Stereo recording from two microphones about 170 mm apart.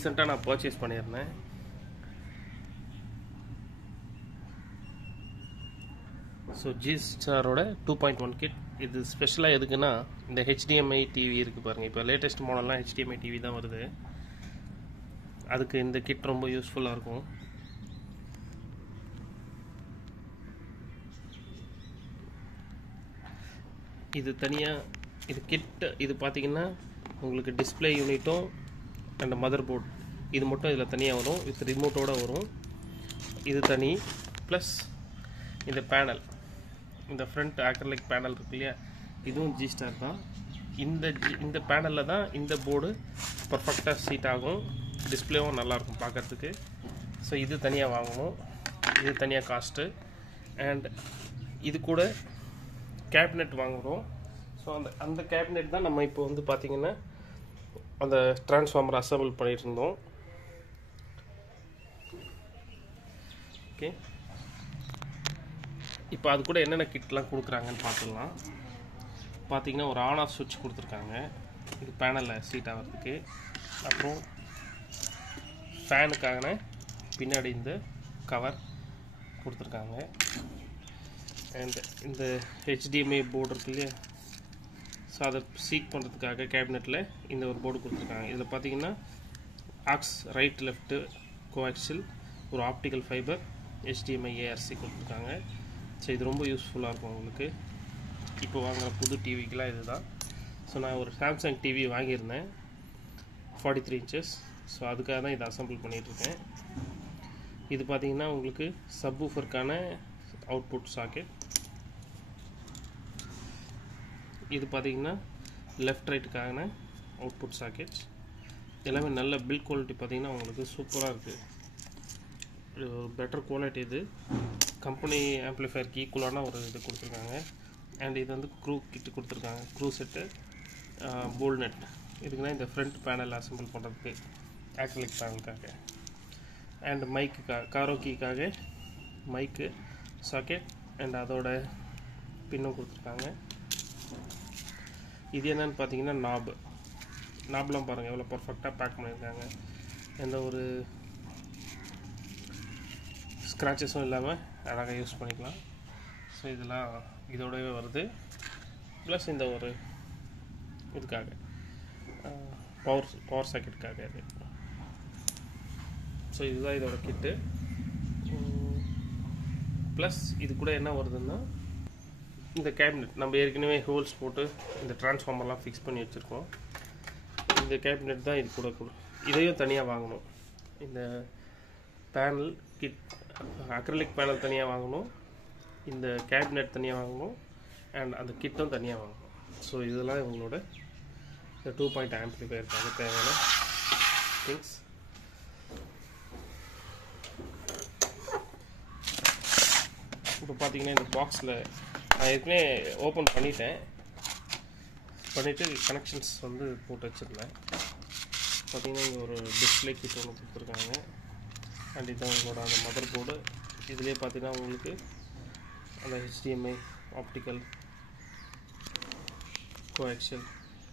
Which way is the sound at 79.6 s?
Centre (ahead or behind).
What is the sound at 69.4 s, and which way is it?
Speech, centre (ahead or behind).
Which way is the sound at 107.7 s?
Centre (ahead or behind).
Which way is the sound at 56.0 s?
5° right (ahead or behind).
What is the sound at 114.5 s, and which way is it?
Speech, 5° right (ahead or behind).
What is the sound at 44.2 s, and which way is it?
Speech, 5° right (ahead or behind).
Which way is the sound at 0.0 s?
Centre (ahead or behind).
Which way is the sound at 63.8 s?
Centre (ahead or behind).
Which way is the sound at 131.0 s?
5° right (ahead or behind).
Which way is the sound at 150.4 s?
5° right (ahead or behind).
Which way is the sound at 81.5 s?
5° right (ahead or behind).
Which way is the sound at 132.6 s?
5° right (ahead or behind).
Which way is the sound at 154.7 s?
5° right (ahead or behind).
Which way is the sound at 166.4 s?
10° right (ahead or behind).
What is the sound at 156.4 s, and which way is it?
Speech, 5° right (ahead or behind).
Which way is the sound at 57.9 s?
Centre (ahead or behind).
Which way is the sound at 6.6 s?
10° right (ahead or behind).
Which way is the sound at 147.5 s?
5° right (ahead or behind).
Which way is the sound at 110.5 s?
5° right (ahead or behind).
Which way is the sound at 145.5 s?
Centre (ahead or behind).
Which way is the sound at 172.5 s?
5° right (ahead or behind).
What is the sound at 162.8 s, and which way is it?
Speech, centre (ahead or behind).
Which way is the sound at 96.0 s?
5° right (ahead or behind).